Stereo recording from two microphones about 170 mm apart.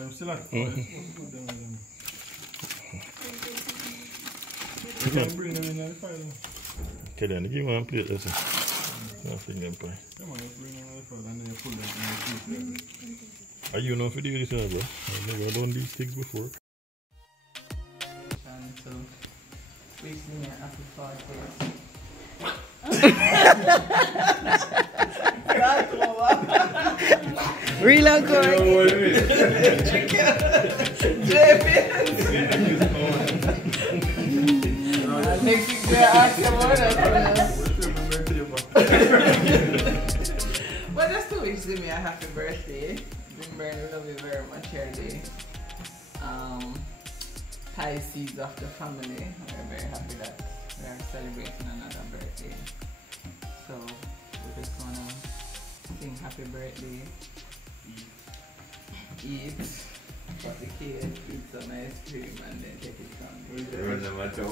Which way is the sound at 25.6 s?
15° right (ahead or behind).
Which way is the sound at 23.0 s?
10° right (ahead or behind).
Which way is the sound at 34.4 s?
Centre (ahead or behind).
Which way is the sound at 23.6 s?
30° right (ahead or behind).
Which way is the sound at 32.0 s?
Centre (ahead or behind).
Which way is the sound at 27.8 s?
30° right (ahead or behind).